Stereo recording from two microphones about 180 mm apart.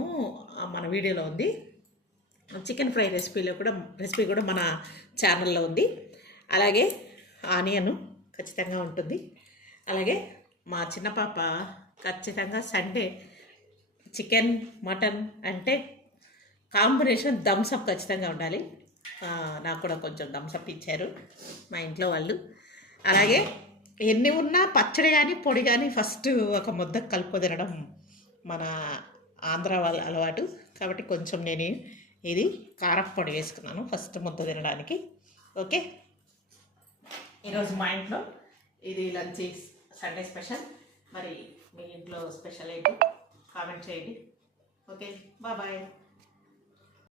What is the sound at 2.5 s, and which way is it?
A woman's voice, 65° left (ahead or behind).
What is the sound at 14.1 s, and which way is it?
A woman's voice, 60° left (ahead or behind).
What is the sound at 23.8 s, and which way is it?
A woman's voice, 50° left (ahead or behind).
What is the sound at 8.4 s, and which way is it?
A woman's voice, 45° left (ahead or behind).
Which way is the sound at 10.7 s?
60° left (ahead or behind).